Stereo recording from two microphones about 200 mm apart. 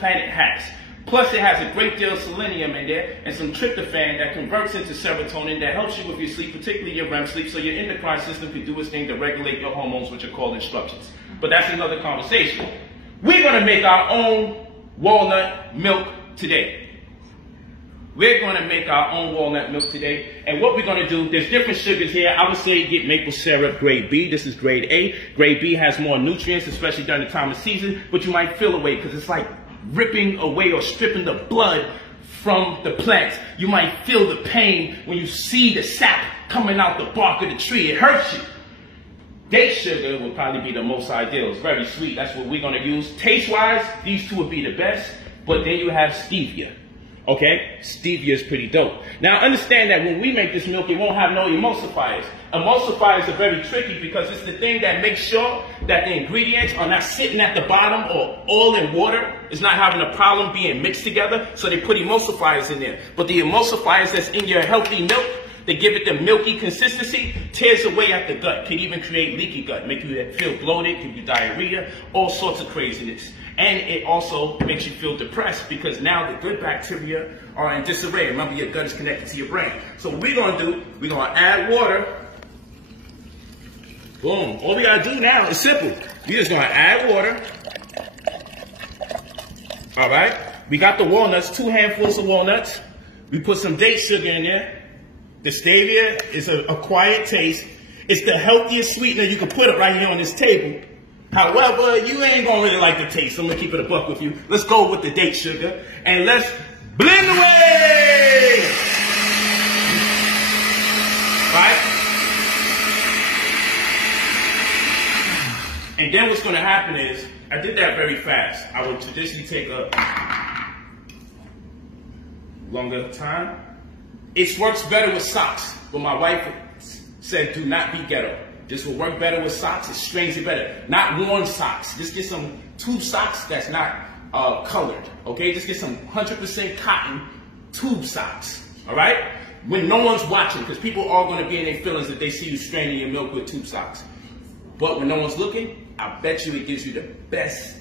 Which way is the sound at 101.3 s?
30° right (ahead or behind).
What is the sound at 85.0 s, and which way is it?
A man's voice, 45° right (ahead or behind).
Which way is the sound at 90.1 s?
60° right (ahead or behind).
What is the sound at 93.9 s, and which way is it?
A man's voice, 40° right (ahead or behind).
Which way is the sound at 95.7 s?
50° right (ahead or behind).